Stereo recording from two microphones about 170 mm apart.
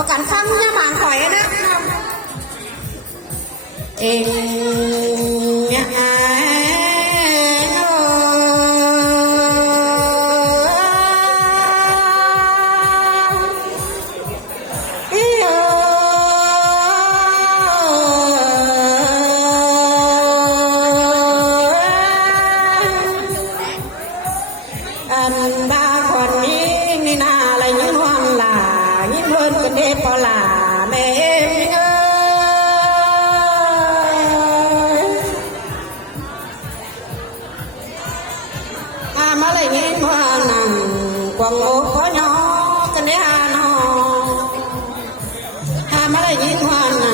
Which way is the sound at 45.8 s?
35° right (ahead or behind).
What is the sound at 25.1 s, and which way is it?
Music, 40° right (ahead or behind).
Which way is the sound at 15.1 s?
35° right (ahead or behind).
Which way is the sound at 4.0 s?
45° right (ahead or behind).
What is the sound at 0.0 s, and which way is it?
Music, 25° right (ahead or behind).